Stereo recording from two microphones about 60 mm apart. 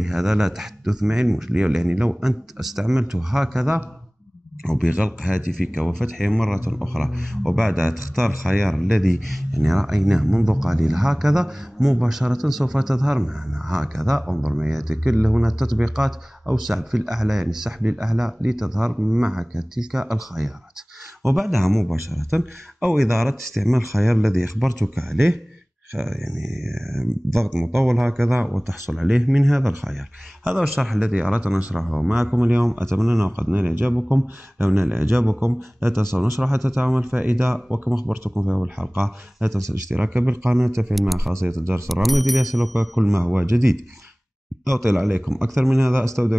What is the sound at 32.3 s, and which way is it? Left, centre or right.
Speech, right.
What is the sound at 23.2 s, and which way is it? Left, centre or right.
Speech, centre.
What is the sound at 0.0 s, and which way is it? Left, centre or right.
Speech, centre.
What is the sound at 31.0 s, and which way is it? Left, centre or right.
Speech, centre.